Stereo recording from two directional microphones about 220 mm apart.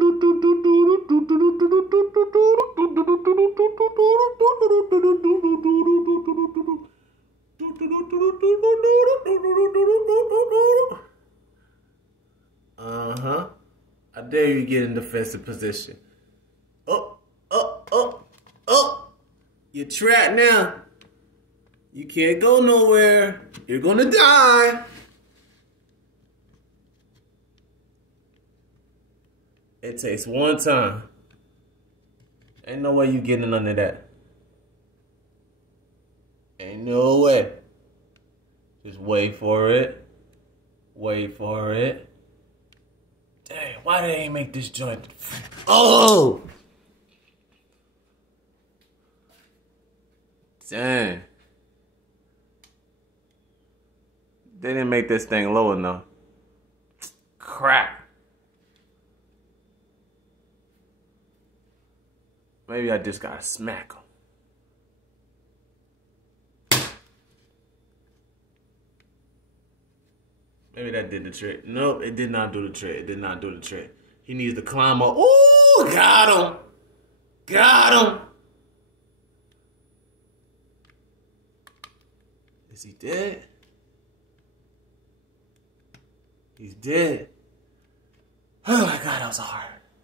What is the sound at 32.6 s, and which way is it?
Speech, 45° right (ahead or behind).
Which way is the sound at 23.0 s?
55° right (ahead or behind).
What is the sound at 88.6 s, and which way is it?
Speech, 25° right (ahead or behind).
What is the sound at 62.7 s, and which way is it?
Speech, 15° right (ahead or behind).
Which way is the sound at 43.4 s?
25° right (ahead or behind).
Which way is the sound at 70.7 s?
40° right (ahead or behind).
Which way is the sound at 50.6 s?
10° right (ahead or behind).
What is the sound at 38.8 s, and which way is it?
Speech, 25° right (ahead or behind).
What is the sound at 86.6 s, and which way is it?
A man's voice, 30° right (ahead or behind).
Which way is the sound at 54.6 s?
15° right (ahead or behind).